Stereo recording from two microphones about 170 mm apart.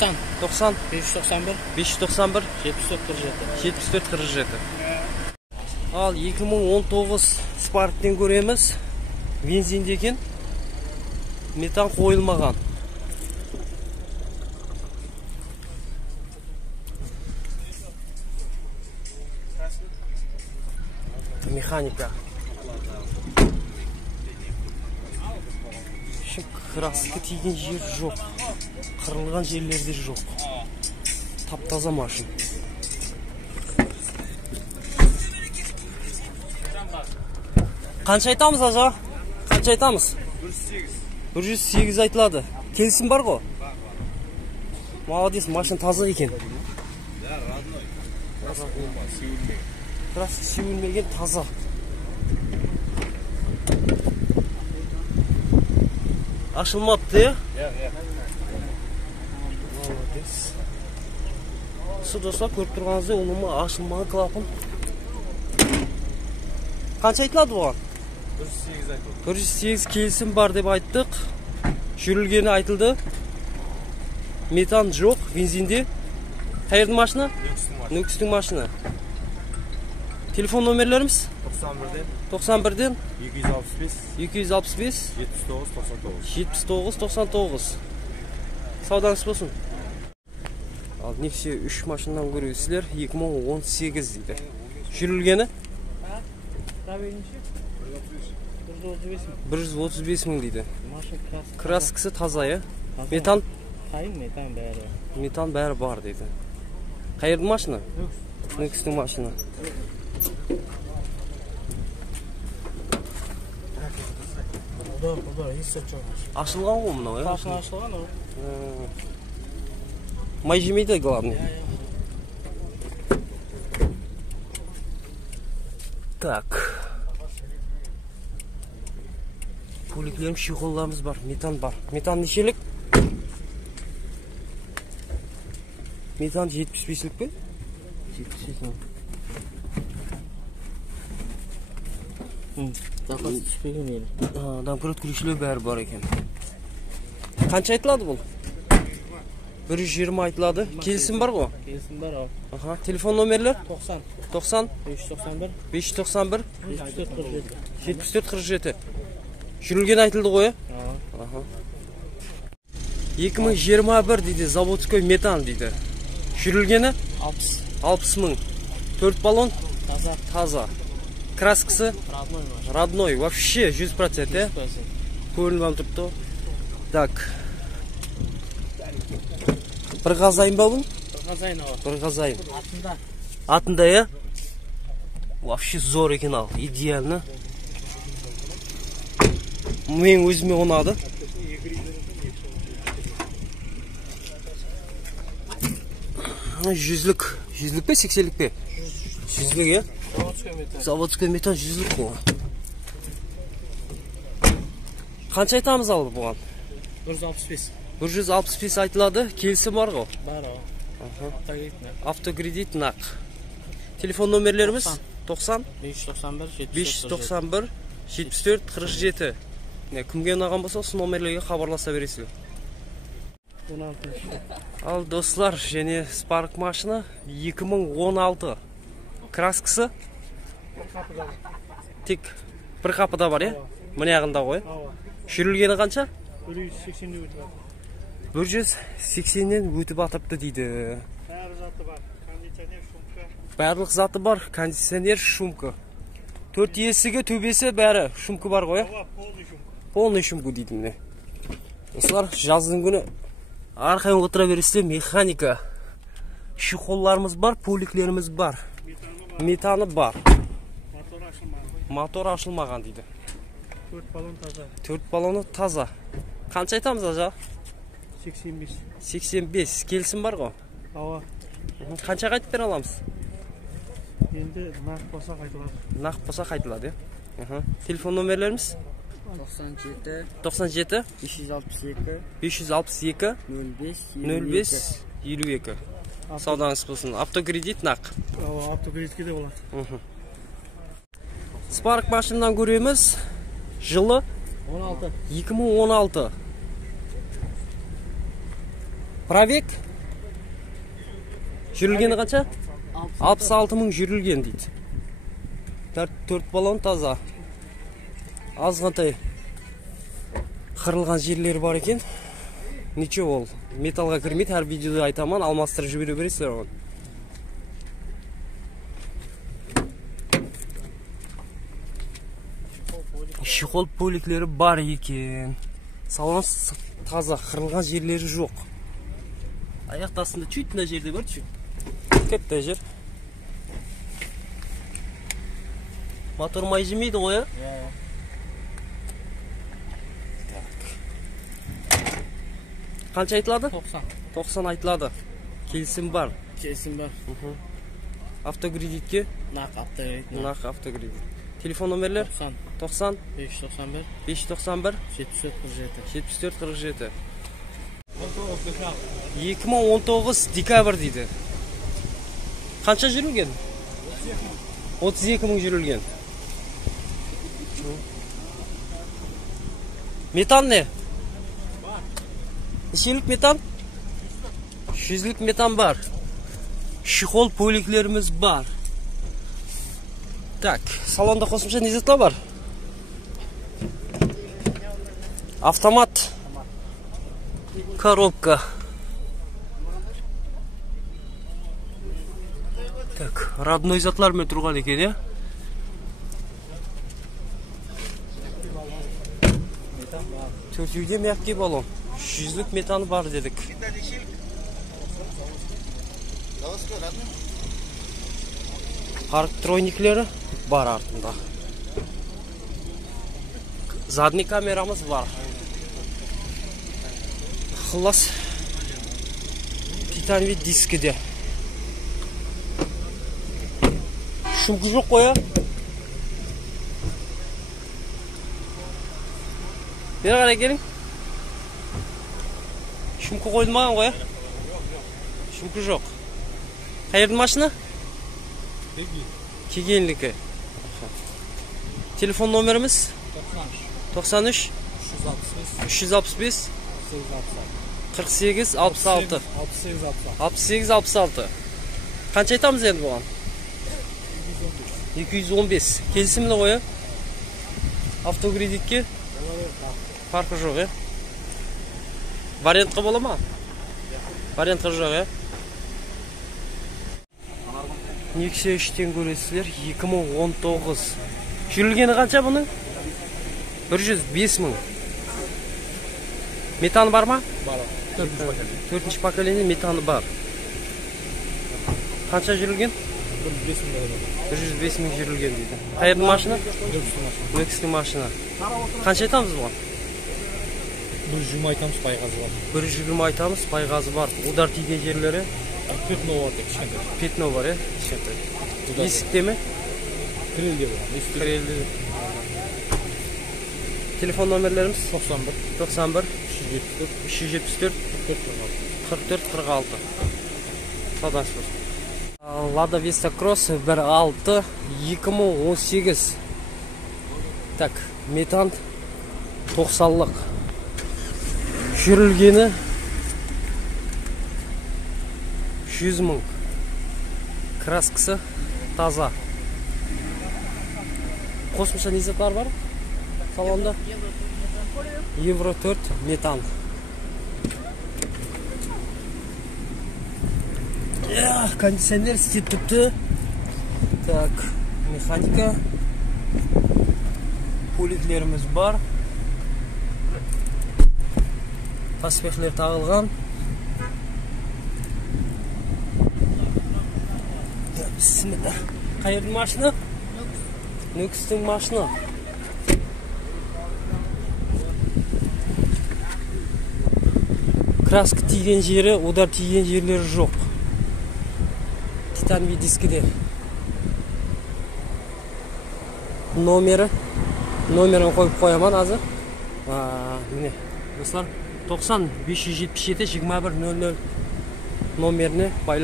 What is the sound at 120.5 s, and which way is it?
Speech, 10° left (ahead or behind).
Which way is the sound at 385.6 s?
10° left (ahead or behind).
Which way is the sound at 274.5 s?
20° right (ahead or behind).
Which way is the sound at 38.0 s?
5° left (ahead or behind).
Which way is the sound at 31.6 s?
5° left (ahead or behind).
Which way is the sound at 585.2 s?
10° left (ahead or behind).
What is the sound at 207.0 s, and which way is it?
Speech, 90° left.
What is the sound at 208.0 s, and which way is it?
Speech, centre (ahead or behind).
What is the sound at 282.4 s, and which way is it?
Speech, 5° left (ahead or behind).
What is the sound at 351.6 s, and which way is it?
Speech, centre (ahead or behind).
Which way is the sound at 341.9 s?
25° left (ahead or behind).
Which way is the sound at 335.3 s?
60° left (ahead or behind).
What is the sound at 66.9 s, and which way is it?
Speech, 15° left (ahead or behind).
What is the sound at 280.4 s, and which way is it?
Speech, 5° left (ahead or behind).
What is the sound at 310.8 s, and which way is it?
Speech, 5° right (ahead or behind).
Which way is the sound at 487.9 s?
Centre (ahead or behind).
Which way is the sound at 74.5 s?
Centre (ahead or behind).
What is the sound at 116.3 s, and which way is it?
Speech, centre (ahead or behind).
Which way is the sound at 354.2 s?
Centre (ahead or behind).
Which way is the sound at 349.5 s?
50° left (ahead or behind).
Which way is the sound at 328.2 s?
15° left (ahead or behind).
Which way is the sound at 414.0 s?
Centre (ahead or behind).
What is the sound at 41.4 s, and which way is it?
Speech, centre (ahead or behind).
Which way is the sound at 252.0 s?
20° left (ahead or behind).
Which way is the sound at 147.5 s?
10° left (ahead or behind).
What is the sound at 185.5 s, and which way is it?
Speech, centre (ahead or behind).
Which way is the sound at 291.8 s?
10° left (ahead or behind).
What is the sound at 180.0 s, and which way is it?
Speech, 10° left (ahead or behind).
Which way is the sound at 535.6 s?
15° left (ahead or behind).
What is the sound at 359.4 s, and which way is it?
Speech, centre (ahead or behind).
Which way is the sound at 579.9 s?
15° left (ahead or behind).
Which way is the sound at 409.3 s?
Centre (ahead or behind).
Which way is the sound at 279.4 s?
70° left (ahead or behind).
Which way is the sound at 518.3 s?
20° left (ahead or behind).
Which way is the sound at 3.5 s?
Centre (ahead or behind).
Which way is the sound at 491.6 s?
45° right (ahead or behind).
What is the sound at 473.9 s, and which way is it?
Speech, centre (ahead or behind).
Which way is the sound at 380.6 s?
10° right (ahead or behind).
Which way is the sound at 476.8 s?
Centre (ahead or behind).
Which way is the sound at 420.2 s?
5° left (ahead or behind).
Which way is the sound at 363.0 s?
20° right (ahead or behind).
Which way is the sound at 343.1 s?
10° left (ahead or behind).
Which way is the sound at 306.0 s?
10° left (ahead or behind).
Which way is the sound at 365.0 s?
20° right (ahead or behind).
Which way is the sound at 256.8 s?
15° left (ahead or behind).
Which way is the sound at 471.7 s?
5° right (ahead or behind).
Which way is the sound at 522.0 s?
5° right (ahead or behind).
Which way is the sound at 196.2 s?
Centre (ahead or behind).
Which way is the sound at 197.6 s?
20° right (ahead or behind).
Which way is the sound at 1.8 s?
Centre (ahead or behind).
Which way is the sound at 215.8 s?
45° left (ahead or behind).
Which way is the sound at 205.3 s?
10° left (ahead or behind).